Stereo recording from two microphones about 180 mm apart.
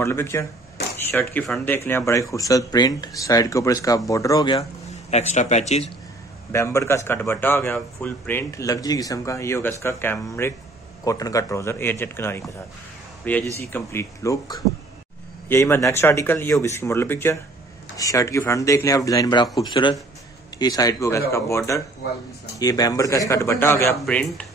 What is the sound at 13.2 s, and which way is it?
Speech, 10° left (ahead or behind).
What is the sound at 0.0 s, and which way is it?
A man's voice, 15° left (ahead or behind).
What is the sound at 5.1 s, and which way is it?
A man's voice, 40° left (ahead or behind).